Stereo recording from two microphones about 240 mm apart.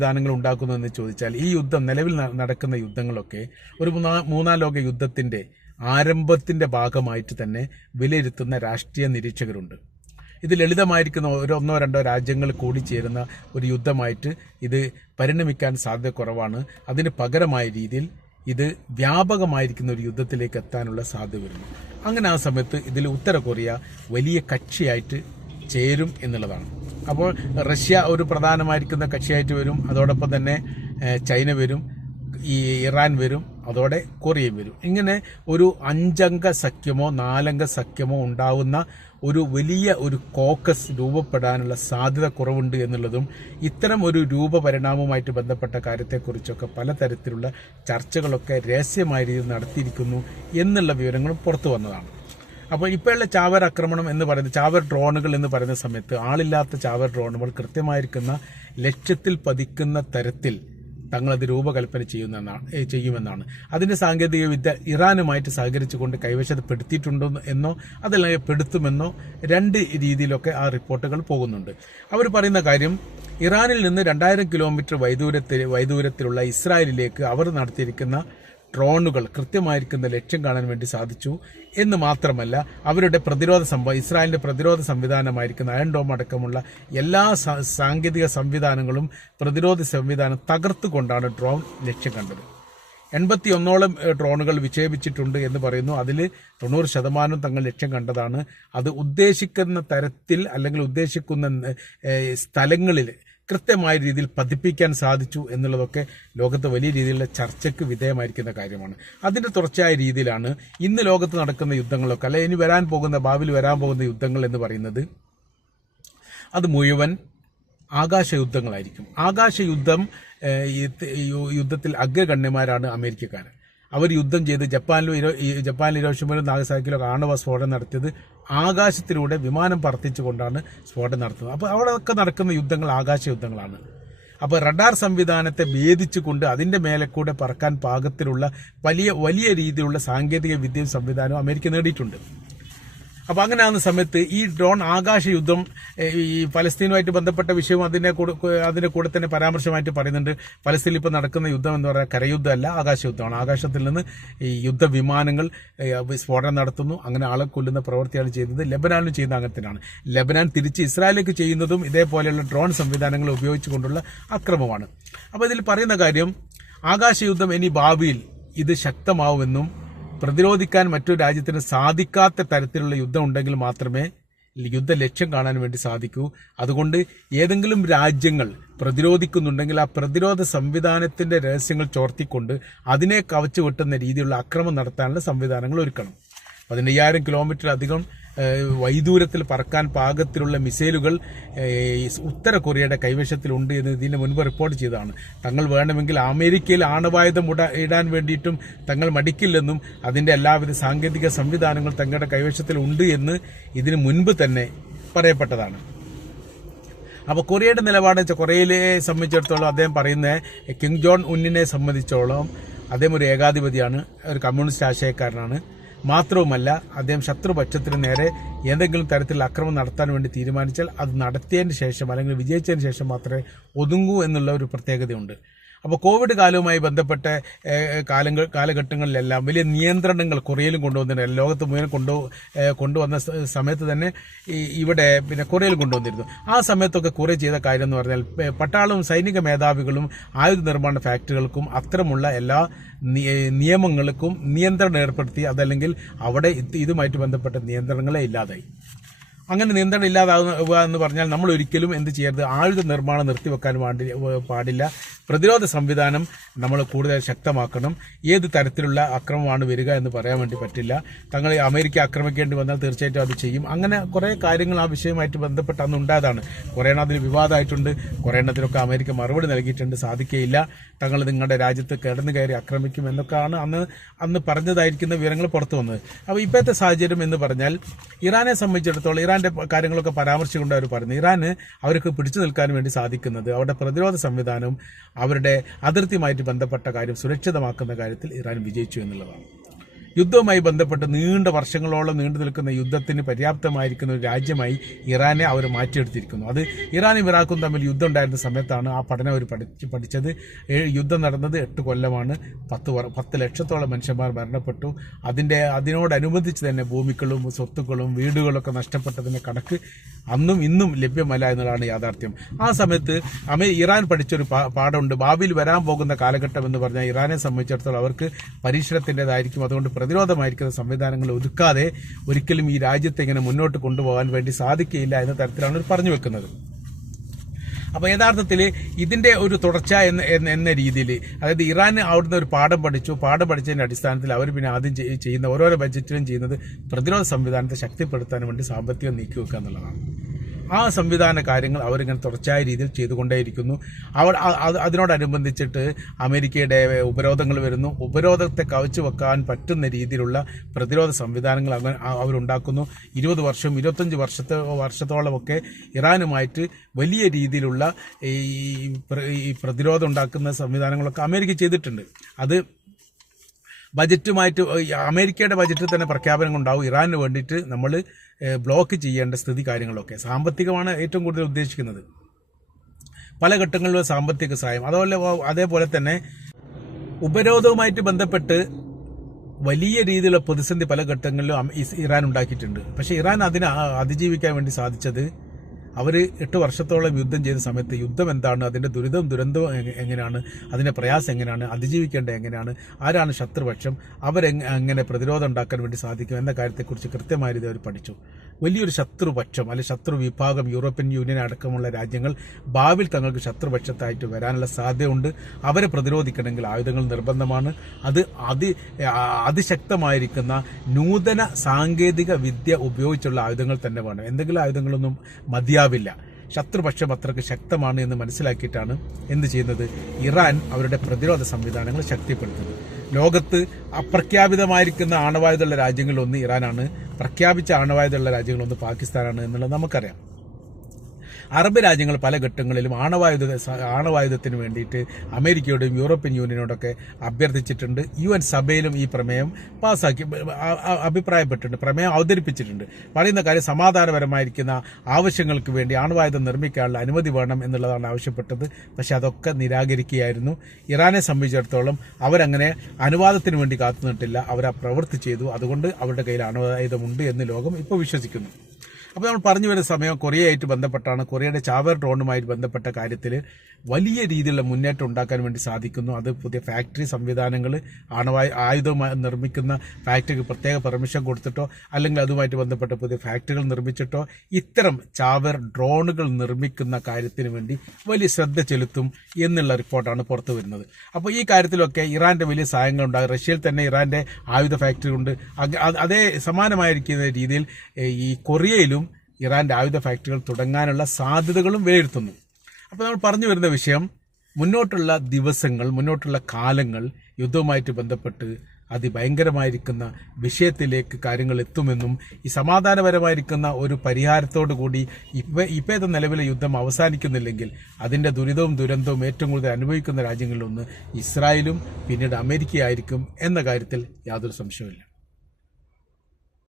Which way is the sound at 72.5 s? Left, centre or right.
Centre.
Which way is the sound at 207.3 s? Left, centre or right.
Centre.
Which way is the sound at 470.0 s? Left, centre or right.
Centre.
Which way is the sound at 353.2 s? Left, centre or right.
Centre.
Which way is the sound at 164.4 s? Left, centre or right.
Centre.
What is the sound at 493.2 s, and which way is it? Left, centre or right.
A man's voice, centre.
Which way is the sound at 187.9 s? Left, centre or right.
Centre.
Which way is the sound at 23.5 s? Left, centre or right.
Centre.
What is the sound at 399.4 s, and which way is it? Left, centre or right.
A man's voice, centre.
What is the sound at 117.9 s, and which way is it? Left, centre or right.
A man's voice, centre.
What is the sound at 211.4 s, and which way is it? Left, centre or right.
A man's voice, centre.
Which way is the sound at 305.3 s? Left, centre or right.
Centre.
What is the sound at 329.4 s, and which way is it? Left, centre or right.
A man's voice, centre.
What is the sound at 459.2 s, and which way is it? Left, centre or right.
Speech, centre.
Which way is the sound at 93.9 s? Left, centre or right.
Centre.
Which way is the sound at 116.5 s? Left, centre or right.
Centre.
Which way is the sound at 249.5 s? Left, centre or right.
Centre.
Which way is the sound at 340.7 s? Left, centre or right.
Centre.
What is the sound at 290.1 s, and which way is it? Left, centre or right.
A man's voice, centre.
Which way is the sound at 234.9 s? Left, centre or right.
Centre.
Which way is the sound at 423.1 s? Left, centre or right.
Centre.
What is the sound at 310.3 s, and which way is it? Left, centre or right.
A man's voice, centre.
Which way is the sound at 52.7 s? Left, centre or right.
Centre.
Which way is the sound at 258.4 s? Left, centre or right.
Centre.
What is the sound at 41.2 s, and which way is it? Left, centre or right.
A man's voice, centre.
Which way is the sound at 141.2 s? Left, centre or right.
Centre.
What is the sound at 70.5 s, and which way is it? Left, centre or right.
A man's voice, centre.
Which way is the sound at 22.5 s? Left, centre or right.
Left.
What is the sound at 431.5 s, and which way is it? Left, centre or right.
A man's voice, centre.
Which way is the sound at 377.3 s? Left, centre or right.
Centre.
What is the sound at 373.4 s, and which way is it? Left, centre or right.
Speech, centre.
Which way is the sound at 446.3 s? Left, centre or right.
Centre.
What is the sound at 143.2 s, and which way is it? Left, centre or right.
Speech, centre.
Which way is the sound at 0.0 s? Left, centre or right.
Centre.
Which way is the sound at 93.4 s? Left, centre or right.
Centre.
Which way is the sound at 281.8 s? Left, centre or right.
Centre.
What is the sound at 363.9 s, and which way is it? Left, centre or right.
Speech, centre.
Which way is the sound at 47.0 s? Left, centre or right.
Centre.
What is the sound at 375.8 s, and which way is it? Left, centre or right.
A man's voice, centre.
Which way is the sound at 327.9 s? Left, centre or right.
Centre.